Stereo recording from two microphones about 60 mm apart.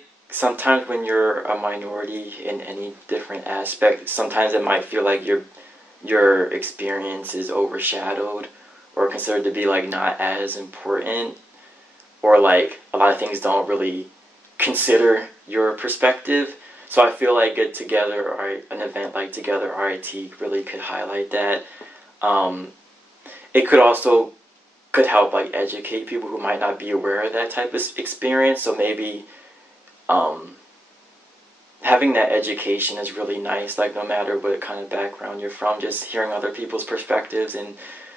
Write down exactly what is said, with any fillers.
sometimes when you're a minority in any different aspect, sometimes it might feel like your your experience is overshadowed or considered to be like not as important, or like a lot of things don't really consider your perspective. So I feel like Get Together, or an event like Together R I T really could highlight that. Um, it could also could help like educate people who might not be aware of that type of experience. So maybe um, having that education is really nice, like no matter what kind of background you're from, just hearing other people's perspectives and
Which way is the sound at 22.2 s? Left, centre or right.
Right.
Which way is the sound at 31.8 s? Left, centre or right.
Right.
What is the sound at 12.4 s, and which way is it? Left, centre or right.
Speech, right.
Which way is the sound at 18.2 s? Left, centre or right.
Centre.